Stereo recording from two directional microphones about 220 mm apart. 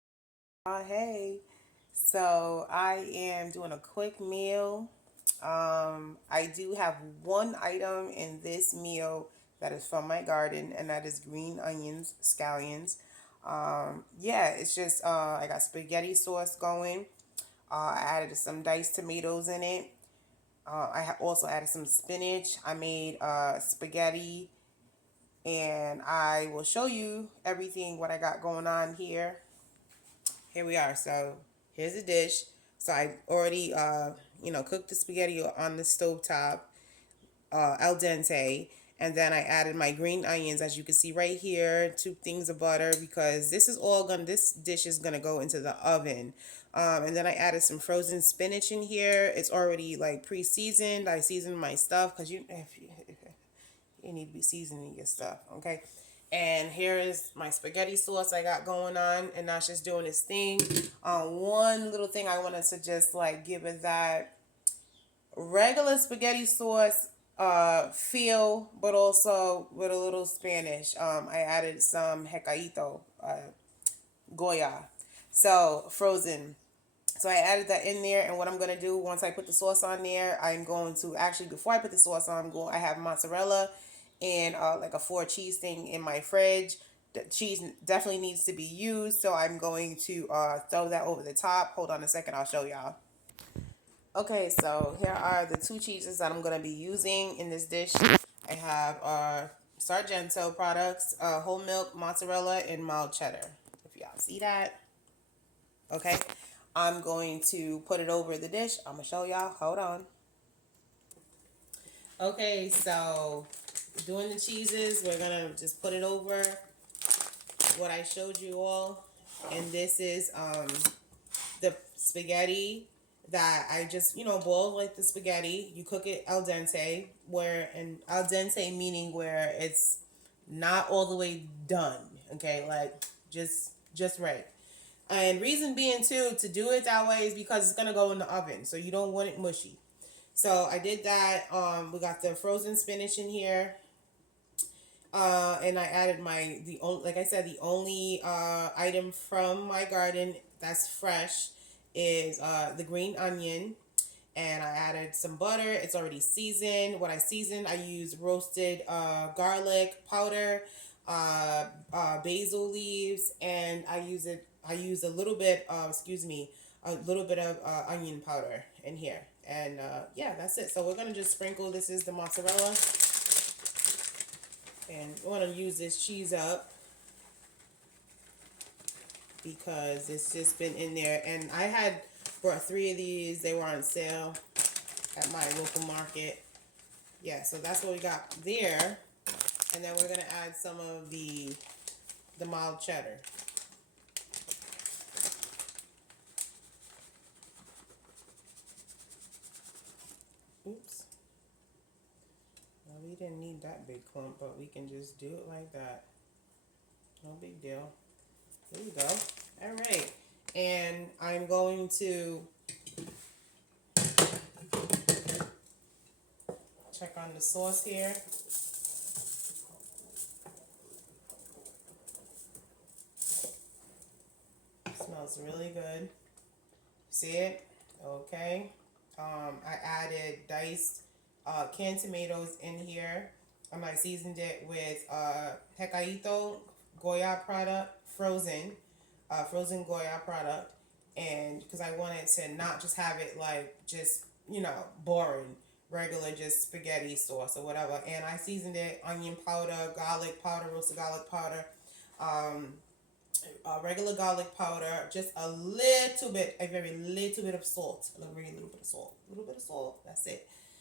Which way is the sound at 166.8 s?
25° left (ahead or behind).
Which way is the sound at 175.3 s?
25° left (ahead or behind).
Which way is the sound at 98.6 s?
20° left (ahead or behind).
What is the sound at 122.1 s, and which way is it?
Speech, 25° left (ahead or behind).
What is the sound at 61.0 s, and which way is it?
Speech, 10° left (ahead or behind).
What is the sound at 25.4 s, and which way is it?
Speech, 5° left (ahead or behind).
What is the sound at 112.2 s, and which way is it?
A woman's voice, 55° left (ahead or behind).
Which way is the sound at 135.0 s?
25° left (ahead or behind).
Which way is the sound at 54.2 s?
5° left (ahead or behind).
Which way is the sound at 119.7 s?
25° left (ahead or behind).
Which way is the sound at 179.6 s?
30° left (ahead or behind).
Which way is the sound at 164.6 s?
25° left (ahead or behind).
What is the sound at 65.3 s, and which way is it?
Speech, 10° left (ahead or behind).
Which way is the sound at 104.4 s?
40° left (ahead or behind).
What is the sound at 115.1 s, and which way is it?
A woman's voice, 25° left (ahead or behind).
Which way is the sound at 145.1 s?
25° left (ahead or behind).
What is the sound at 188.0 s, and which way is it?
Speech, 25° left (ahead or behind).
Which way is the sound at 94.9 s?
15° left (ahead or behind).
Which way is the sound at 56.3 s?
35° left (ahead or behind).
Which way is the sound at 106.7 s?
10° left (ahead or behind).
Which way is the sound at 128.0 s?
15° left (ahead or behind).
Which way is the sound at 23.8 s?
5° left (ahead or behind).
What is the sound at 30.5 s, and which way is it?
Speech, 45° left (ahead or behind).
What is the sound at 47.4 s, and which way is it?
Speech, 40° left (ahead or behind).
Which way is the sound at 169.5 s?
25° left (ahead or behind).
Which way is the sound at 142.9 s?
25° left (ahead or behind).